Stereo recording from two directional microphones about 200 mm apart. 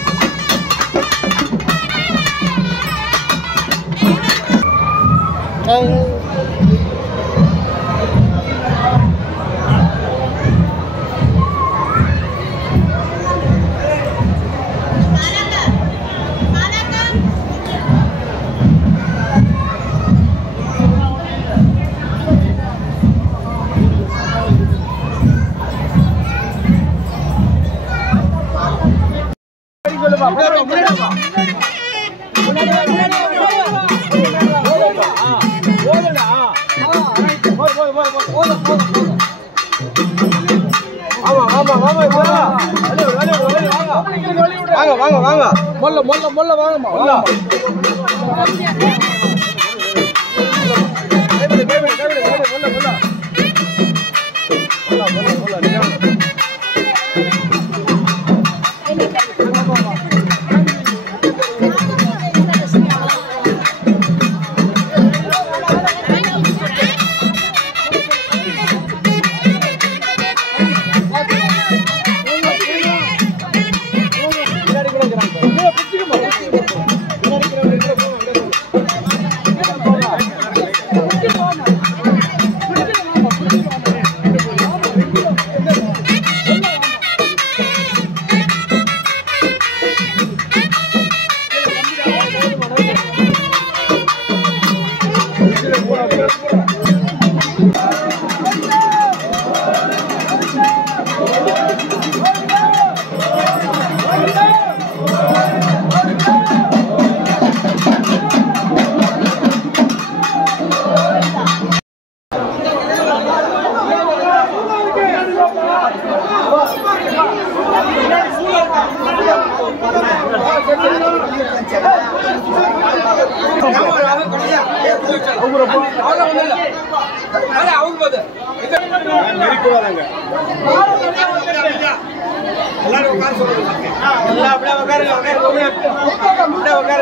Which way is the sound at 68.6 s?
55° right (ahead or behind).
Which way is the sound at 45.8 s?
20° right (ahead or behind).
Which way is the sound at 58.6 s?
50° right (ahead or behind).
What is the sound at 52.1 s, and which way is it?
Music, 45° right (ahead or behind).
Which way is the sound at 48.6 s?
35° right (ahead or behind).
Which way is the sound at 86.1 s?
50° right (ahead or behind).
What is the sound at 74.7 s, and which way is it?
Music, 35° right (ahead or behind).